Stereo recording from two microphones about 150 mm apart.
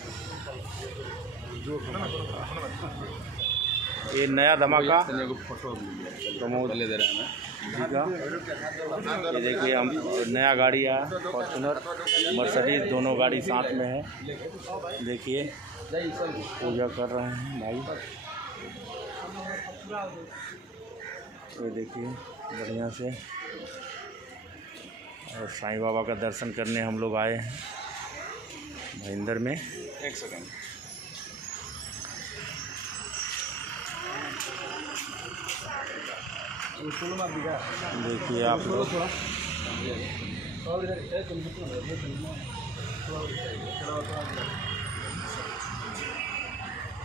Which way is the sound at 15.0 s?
20° right (ahead or behind).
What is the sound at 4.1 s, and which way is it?
A man's voice, 25° right (ahead or behind).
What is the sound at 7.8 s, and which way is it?
A man's voice, 25° right (ahead or behind).